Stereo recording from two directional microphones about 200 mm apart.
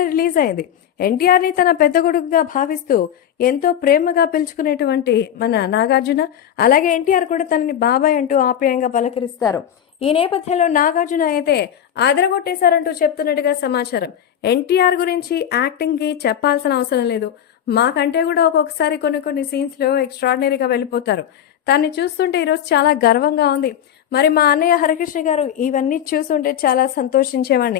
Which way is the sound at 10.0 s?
30° left (ahead or behind).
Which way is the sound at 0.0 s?
45° left (ahead or behind).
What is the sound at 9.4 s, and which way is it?
A woman's voice, 15° left (ahead or behind).